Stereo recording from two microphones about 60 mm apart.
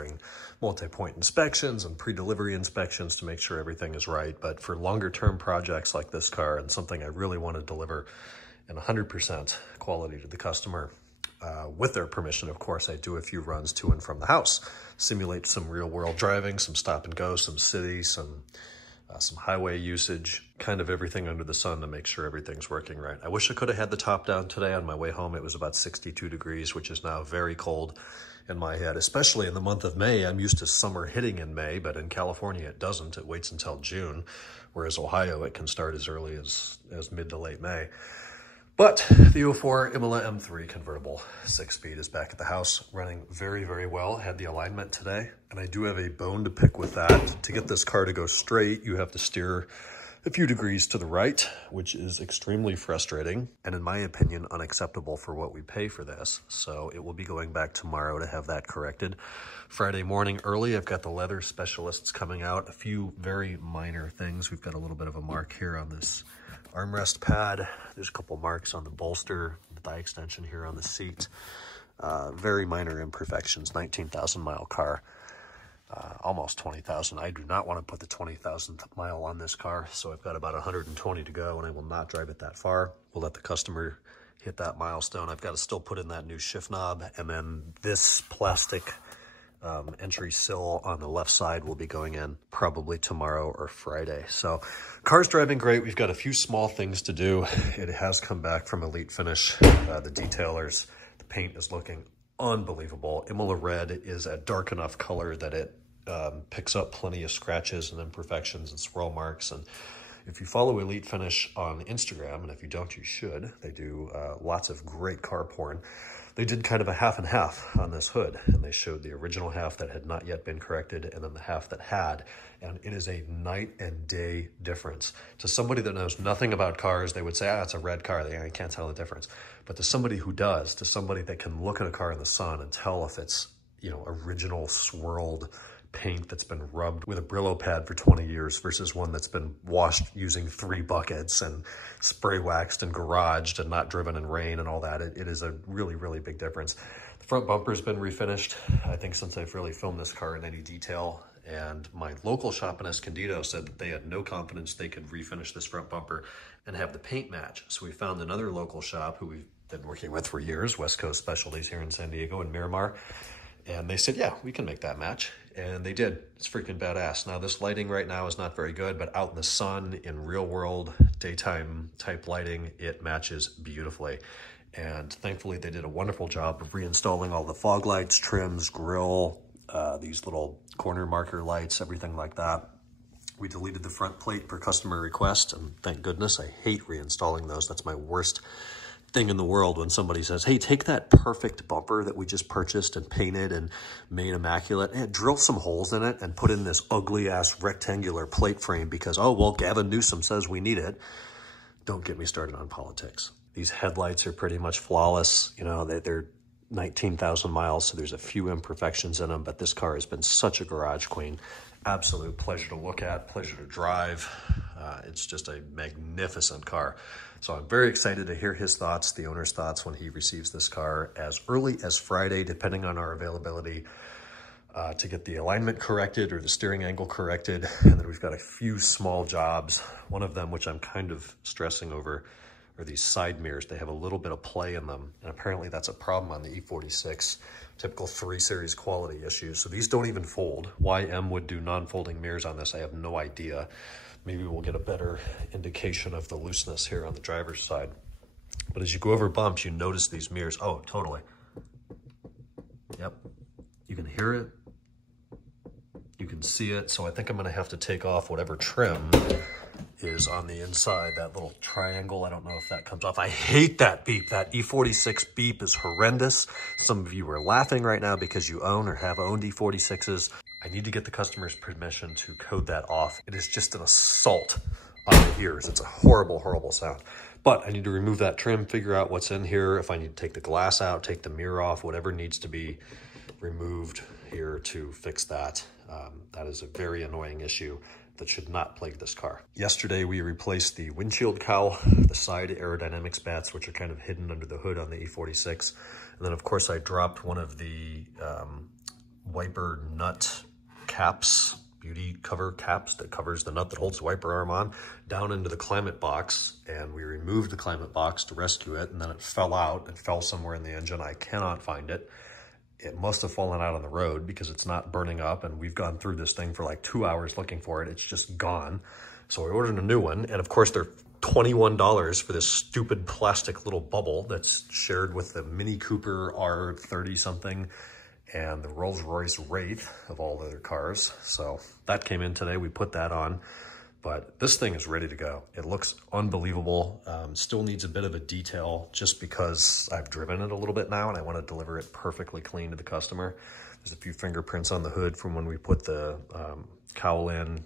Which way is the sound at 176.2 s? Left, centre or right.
Left.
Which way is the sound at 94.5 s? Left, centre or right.
Left.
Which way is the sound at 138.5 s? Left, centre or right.
Left.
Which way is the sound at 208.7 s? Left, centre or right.
Centre.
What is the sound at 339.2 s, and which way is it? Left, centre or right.
Speech, left.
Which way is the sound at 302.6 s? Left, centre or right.
Left.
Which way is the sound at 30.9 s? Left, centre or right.
Left.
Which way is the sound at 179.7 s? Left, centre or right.
Left.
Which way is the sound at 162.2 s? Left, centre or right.
Left.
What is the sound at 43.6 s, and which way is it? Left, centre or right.
Speech, left.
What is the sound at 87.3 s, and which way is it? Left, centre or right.
Speech, left.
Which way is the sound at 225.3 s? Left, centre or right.
Left.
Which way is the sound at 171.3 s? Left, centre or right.
Centre.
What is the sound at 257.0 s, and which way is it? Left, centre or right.
Speech, centre.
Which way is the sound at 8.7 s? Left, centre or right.
Left.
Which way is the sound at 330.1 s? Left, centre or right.
Left.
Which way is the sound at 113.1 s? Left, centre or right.
Left.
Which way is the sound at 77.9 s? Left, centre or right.
Left.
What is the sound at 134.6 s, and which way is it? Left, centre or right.
Speech, left.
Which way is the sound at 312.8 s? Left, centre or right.
Left.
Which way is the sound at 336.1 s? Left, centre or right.
Left.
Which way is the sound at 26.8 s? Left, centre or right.
Centre.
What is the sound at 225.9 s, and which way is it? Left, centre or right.
Speech, left.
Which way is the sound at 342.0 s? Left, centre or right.
Left.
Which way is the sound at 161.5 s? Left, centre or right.
Left.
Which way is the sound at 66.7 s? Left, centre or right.
Left.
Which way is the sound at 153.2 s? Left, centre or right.
Centre.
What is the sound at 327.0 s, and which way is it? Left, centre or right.
Speech, left.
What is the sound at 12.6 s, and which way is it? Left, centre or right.
Speech, left.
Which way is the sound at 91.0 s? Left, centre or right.
Left.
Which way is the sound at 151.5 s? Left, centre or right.
Centre.